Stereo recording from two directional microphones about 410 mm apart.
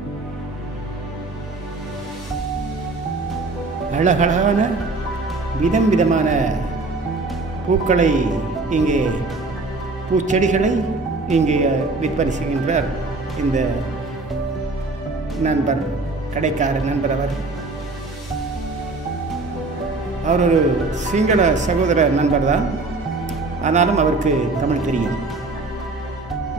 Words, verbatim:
அழகழகான விதம் விதமான பூக்களை இங்கே பூச்செடிகளை இங்கே விற்பனை செய்கின்றார் இந்த நண்பர், கடைக்கார நண்பர். அவர் அவர் ஒரு சிங்கள சகோதர நண்பர் தான், ஆனாலும் அவருக்கு தமிழ் தெரியும்.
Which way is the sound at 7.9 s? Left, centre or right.
Centre.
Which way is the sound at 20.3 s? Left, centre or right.
Centre.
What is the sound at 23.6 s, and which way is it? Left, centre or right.
Speech, centre.